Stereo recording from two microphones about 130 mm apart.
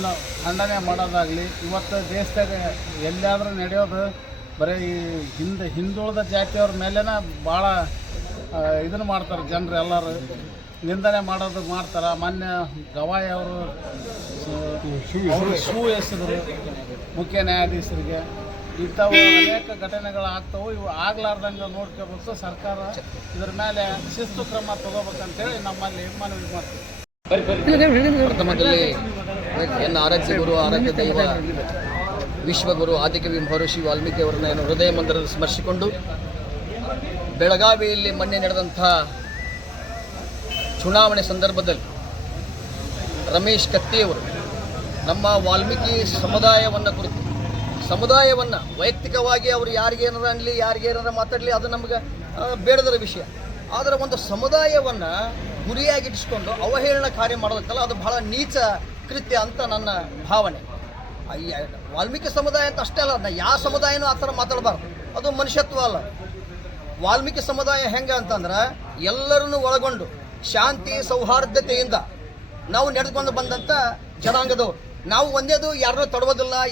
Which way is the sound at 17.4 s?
Centre (ahead or behind).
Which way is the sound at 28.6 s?
40° right (ahead or behind).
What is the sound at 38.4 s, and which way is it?
A man's voice, 40° right (ahead or behind).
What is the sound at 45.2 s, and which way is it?
A man's voice, 40° right (ahead or behind).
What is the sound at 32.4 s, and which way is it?
Speech, 35° right (ahead or behind).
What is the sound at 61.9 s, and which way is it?
Speech, 35° right (ahead or behind).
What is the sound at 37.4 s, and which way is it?
Speech, 40° right (ahead or behind).